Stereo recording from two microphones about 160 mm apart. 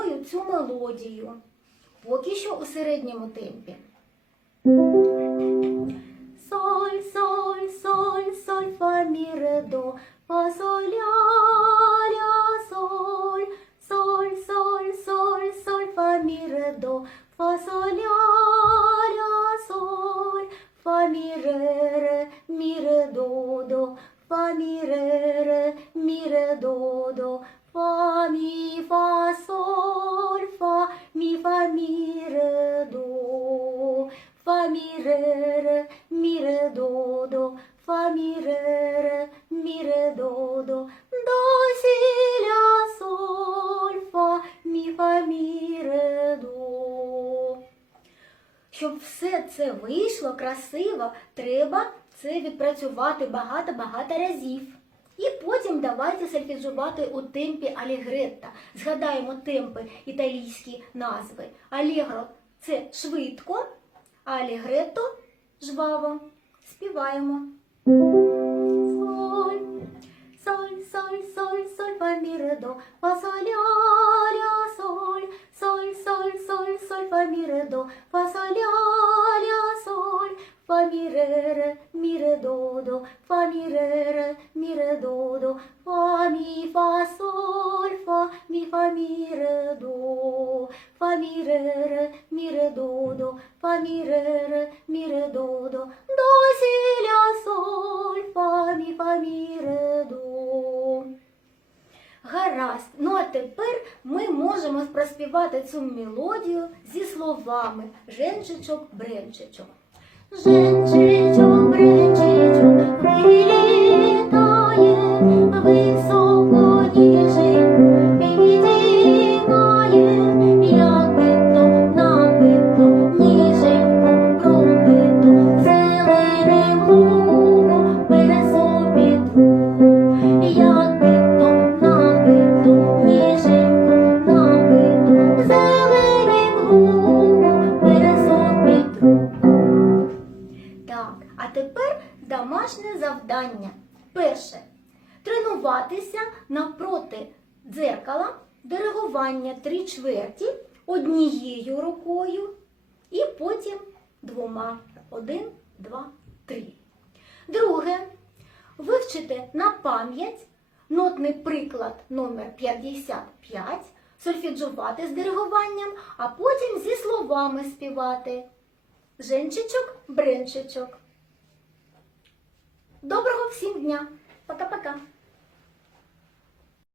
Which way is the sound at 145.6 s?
Centre (ahead or behind).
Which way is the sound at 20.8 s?
5° left (ahead or behind).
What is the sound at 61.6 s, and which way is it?
A woman's voice, centre (ahead or behind).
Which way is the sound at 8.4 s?
Centre (ahead or behind).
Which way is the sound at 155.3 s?
Centre (ahead or behind).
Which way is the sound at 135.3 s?
35° right (ahead or behind).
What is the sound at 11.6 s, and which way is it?
Female singing, 5° left (ahead or behind).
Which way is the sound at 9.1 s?
5° left (ahead or behind).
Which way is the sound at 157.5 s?
Centre (ahead or behind).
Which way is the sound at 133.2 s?
40° right (ahead or behind).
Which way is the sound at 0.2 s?
Centre (ahead or behind).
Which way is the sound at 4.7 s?
30° right (ahead or behind).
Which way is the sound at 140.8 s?
Centre (ahead or behind).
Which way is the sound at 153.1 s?
Centre (ahead or behind).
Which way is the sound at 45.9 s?
5° left (ahead or behind).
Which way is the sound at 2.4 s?
Centre (ahead or behind).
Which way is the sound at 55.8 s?
Centre (ahead or behind).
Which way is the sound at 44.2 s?
5° left (ahead or behind).